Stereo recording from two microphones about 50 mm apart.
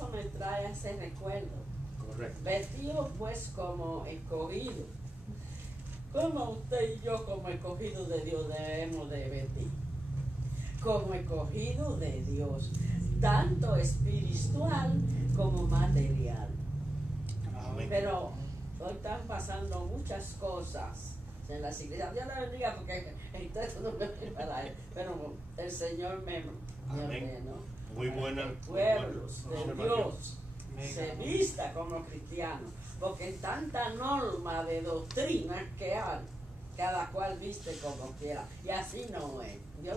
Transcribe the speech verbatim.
Me trae ese recuerdo. Correcto. Vestido pues como escogido. Como usted y yo como escogidos de Dios debemos de vestir. Como escogidos de Dios. Tanto espiritual como material. Amén. Pero hoy están pasando muchas cosas en las iglesias. Dios le bendiga porque esto no me para él. Pero el Señor me, me ordenó. Muy buena. Pueblos de Dios se vista como cristianos, porque tanta norma de doctrina que hay, cada cual viste como quiera, y así no es. Dios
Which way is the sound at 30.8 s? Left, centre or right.
Right.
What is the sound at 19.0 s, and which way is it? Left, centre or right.
Speech, right.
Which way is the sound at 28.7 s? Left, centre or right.
Right.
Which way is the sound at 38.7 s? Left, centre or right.
Right.